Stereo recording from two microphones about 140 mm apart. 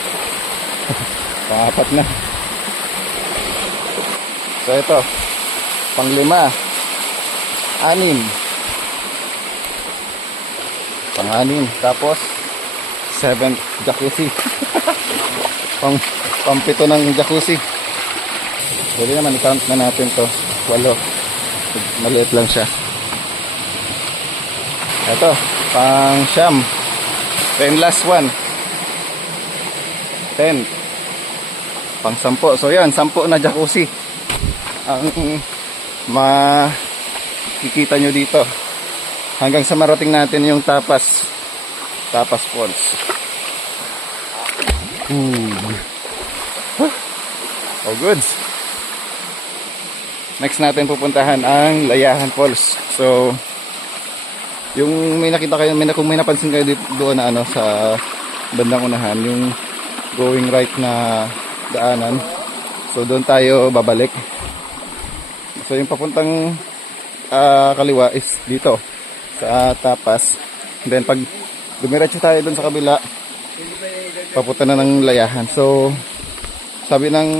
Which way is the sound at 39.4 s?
15° left (ahead or behind).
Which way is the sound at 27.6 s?
Centre (ahead or behind).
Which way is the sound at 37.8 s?
15° left (ahead or behind).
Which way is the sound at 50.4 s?
5° left (ahead or behind).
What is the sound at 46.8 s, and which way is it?
Owl, 15° right (ahead or behind).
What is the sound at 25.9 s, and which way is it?
Speech, 20° right (ahead or behind).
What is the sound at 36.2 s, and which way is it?
Speech, 20° left (ahead or behind).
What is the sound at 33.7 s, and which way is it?
Speech, 20° left (ahead or behind).